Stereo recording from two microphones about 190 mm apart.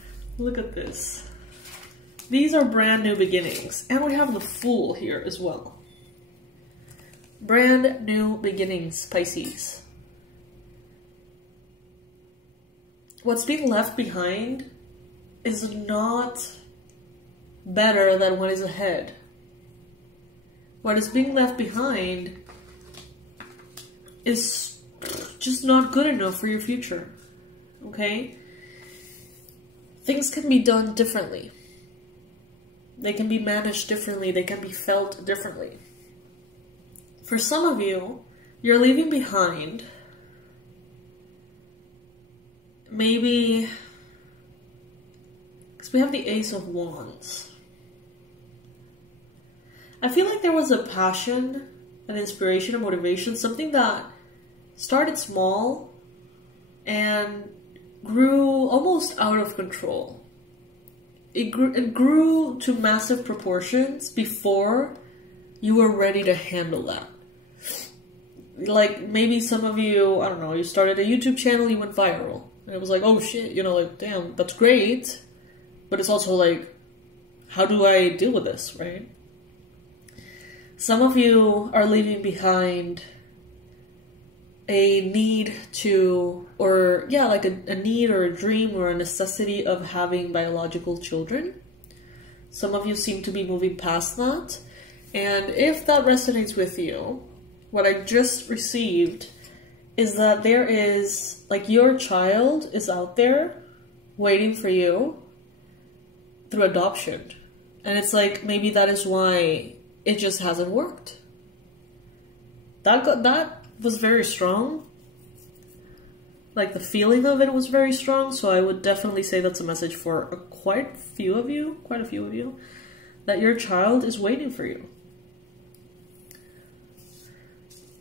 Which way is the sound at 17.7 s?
40° left (ahead or behind).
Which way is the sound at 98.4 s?
45° left (ahead or behind).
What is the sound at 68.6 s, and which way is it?
Speech, 35° left (ahead or behind).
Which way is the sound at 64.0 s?
35° left (ahead or behind).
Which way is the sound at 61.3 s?
45° left (ahead or behind).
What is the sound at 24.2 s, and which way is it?
Speech, 40° left (ahead or behind).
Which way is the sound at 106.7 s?
35° left (ahead or behind).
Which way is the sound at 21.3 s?
40° left (ahead or behind).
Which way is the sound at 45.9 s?
40° left (ahead or behind).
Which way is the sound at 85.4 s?
35° left (ahead or behind).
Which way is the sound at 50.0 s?
40° left (ahead or behind).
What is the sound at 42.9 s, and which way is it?
Speech, 40° left (ahead or behind).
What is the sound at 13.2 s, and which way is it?
Speech, 40° left (ahead or behind).